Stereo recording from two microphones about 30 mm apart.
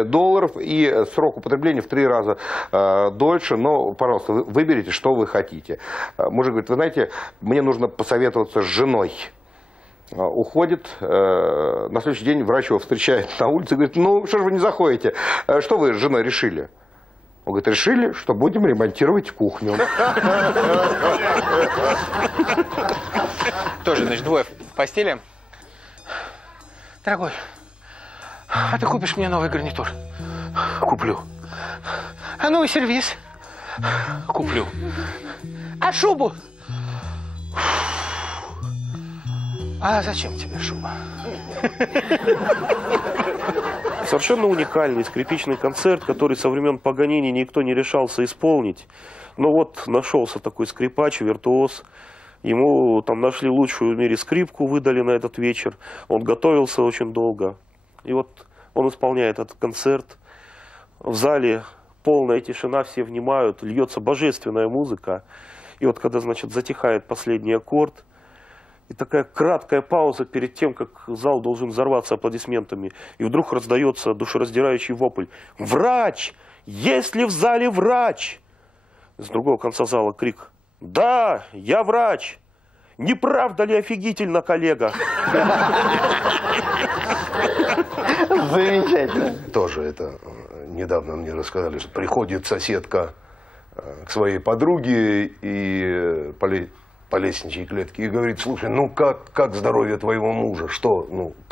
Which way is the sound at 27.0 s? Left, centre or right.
Right.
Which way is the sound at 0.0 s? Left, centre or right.
Right.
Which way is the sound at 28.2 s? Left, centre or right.
Right.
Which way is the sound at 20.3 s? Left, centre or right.
Right.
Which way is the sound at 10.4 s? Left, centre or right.
Right.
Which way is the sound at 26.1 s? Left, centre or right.
Right.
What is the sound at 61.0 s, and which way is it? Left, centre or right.
A man's voice, right.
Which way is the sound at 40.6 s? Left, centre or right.
Right.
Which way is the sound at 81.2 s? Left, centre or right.
Right.